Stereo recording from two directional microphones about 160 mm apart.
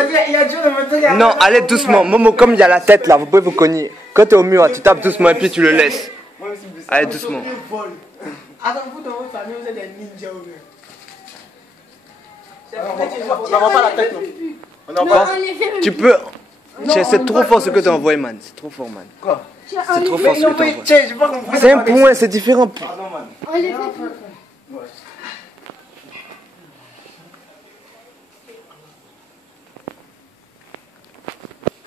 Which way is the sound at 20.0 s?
10° right (ahead or behind).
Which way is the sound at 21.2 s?
5° right (ahead or behind).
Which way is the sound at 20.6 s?
10° left (ahead or behind).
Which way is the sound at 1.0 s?
Centre (ahead or behind).